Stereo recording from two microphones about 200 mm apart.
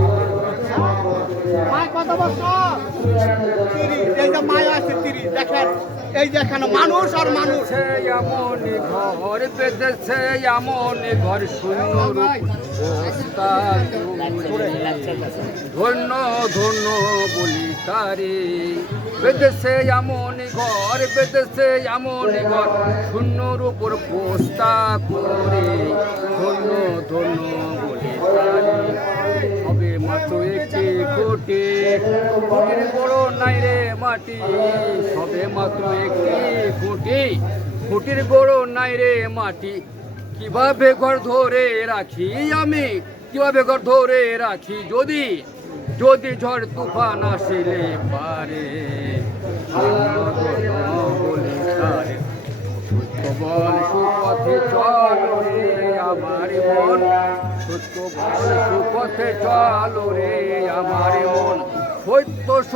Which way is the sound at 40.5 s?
Centre (ahead or behind).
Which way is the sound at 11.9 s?
50° left (ahead or behind).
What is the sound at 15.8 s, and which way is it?
A man's voice, centre (ahead or behind).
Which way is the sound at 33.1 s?
5° right (ahead or behind).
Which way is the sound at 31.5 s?
10° right (ahead or behind).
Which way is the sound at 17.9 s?
Centre (ahead or behind).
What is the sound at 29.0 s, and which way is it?
Music, 45° right (ahead or behind).